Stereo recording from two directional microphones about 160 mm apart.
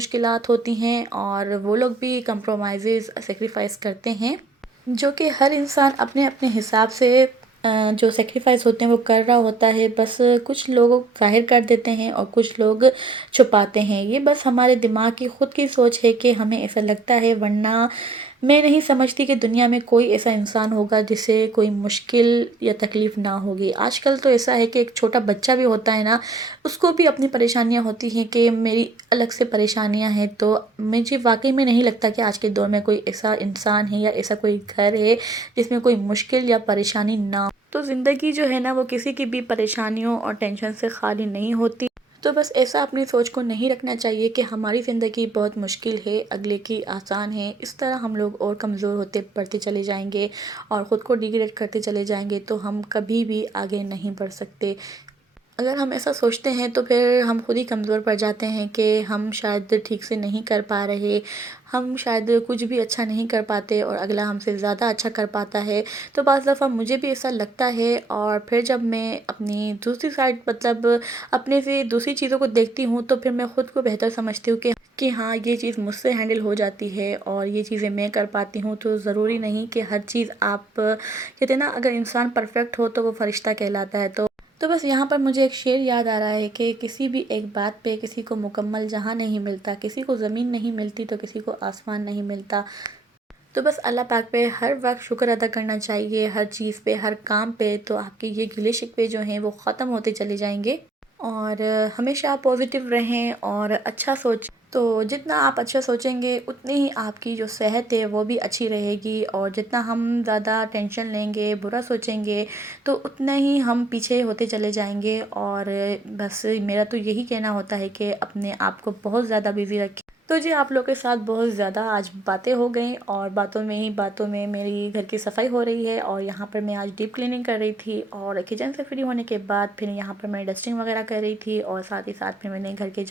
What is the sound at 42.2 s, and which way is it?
A woman's voice, 25° right (ahead or behind).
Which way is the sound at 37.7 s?
10° right (ahead or behind).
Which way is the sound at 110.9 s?
20° right (ahead or behind).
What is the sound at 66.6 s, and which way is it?
A woman's voice, 20° right (ahead or behind).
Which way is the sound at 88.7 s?
25° right (ahead or behind).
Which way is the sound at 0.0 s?
25° right (ahead or behind).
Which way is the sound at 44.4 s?
25° right (ahead or behind).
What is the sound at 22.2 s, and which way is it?
A woman's voice, 25° right (ahead or behind).